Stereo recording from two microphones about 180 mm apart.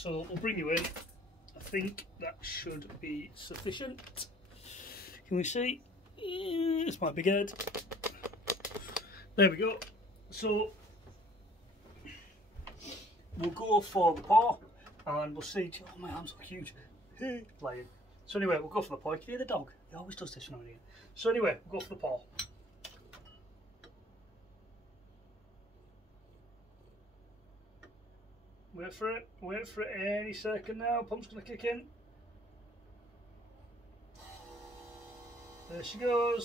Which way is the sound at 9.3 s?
60° left (ahead or behind).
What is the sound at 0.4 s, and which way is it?
Speech, 45° left (ahead or behind).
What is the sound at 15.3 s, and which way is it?
Speech, 5° left (ahead or behind).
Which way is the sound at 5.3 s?
40° left (ahead or behind).